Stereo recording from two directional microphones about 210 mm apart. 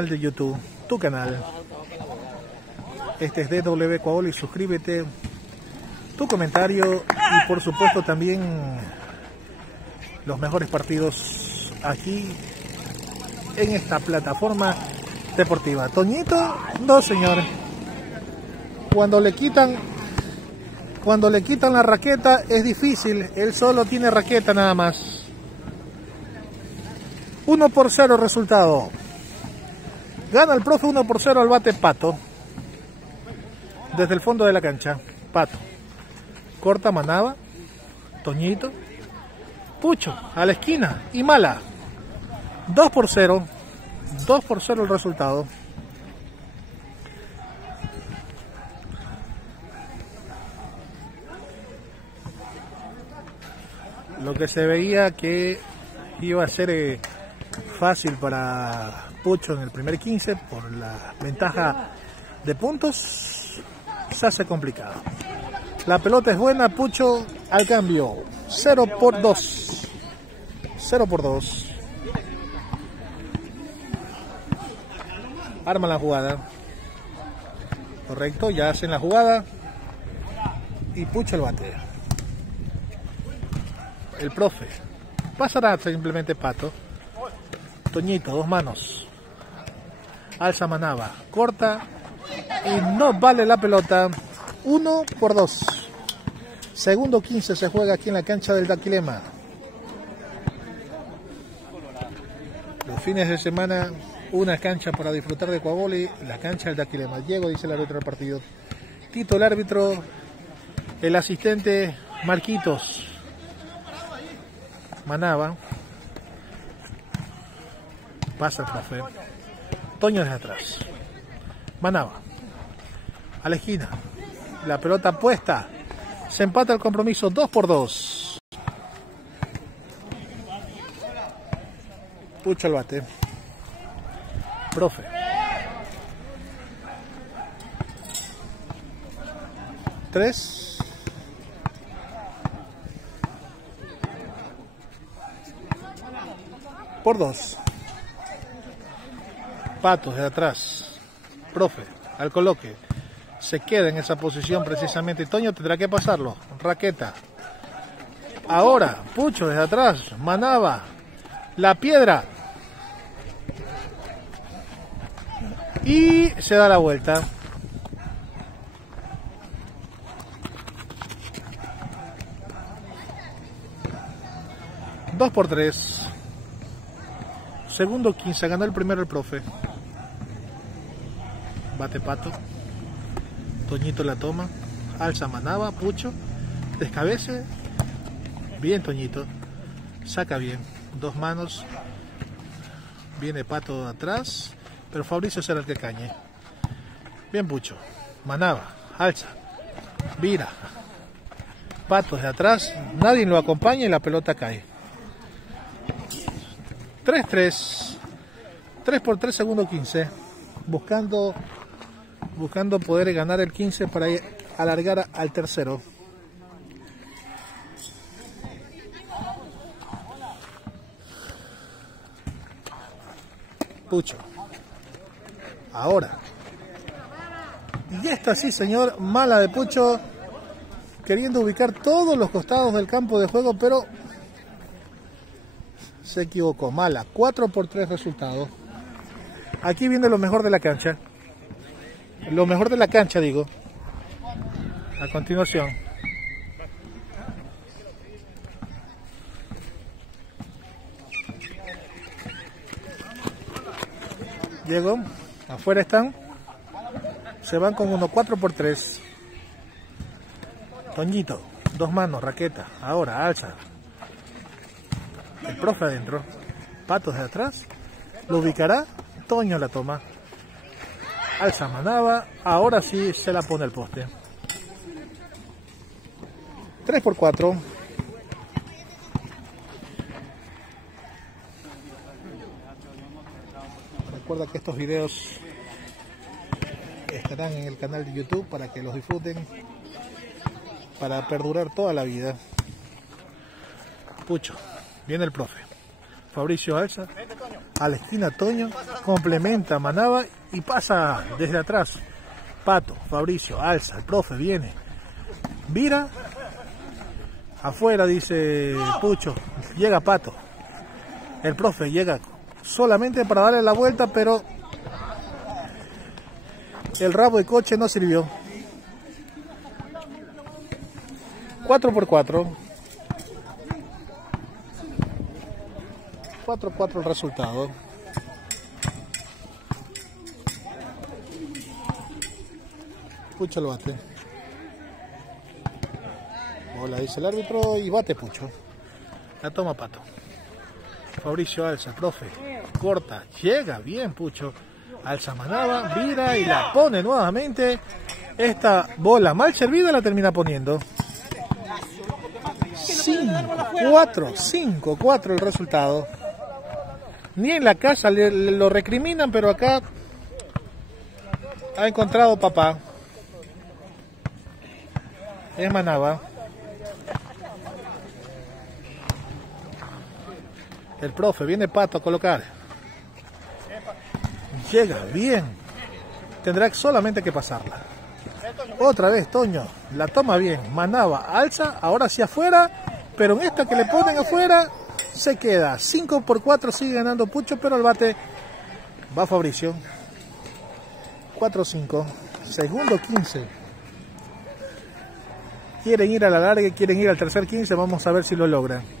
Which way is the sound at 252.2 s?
45° right (ahead or behind).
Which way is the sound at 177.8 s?
10° right (ahead or behind).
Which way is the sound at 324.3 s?
5° right (ahead or behind).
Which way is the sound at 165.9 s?
5° right (ahead or behind).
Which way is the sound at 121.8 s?
10° right (ahead or behind).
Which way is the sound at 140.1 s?
15° right (ahead or behind).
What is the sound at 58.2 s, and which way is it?
A man's voice, 10° right (ahead or behind).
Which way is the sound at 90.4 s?
10° right (ahead or behind).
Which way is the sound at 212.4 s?
10° right (ahead or behind).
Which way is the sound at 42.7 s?
10° right (ahead or behind).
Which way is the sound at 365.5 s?
5° right (ahead or behind).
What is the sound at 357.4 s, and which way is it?
Speech, 5° right (ahead or behind).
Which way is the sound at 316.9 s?
10° right (ahead or behind).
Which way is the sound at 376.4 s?
10° right (ahead or behind).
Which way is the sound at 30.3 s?
15° right (ahead or behind).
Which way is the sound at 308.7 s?
Centre (ahead or behind).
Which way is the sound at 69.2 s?
10° right (ahead or behind).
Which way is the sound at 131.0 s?
50° left (ahead or behind).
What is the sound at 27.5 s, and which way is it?
Speech, 10° right (ahead or behind).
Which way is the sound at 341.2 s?
5° right (ahead or behind).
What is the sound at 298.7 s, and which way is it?
Speech, centre (ahead or behind).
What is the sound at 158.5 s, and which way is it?
Speech, 5° right (ahead or behind).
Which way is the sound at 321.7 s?
10° right (ahead or behind).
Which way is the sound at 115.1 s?
10° right (ahead or behind).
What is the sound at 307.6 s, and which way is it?
Speech, 10° right (ahead or behind).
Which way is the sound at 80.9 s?
10° right (ahead or behind).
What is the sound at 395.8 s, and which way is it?
Speech, 15° right (ahead or behind).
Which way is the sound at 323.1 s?
15° right (ahead or behind).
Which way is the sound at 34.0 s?
10° right (ahead or behind).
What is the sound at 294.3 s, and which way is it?
Speech, 5° right (ahead or behind).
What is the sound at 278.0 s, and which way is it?
Fireworks, 35° right (ahead or behind).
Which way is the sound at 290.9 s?
10° right (ahead or behind).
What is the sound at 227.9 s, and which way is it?
Speech, 15° right (ahead or behind).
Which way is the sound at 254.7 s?
10° right (ahead or behind).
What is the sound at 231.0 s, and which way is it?
Speech, 15° right (ahead or behind).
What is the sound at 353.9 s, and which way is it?
Speech, 15° right (ahead or behind).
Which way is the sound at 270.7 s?
50° left (ahead or behind).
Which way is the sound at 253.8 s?
10° left (ahead or behind).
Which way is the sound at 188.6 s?
5° right (ahead or behind).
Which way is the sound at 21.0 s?
20° right (ahead or behind).